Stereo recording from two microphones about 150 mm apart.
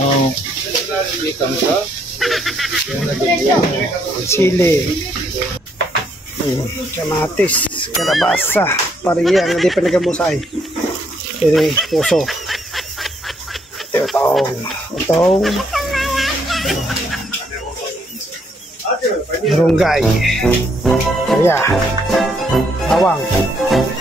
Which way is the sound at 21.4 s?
15° left (ahead or behind).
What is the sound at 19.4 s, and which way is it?
Speech, centre (ahead or behind).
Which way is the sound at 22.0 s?
Centre (ahead or behind).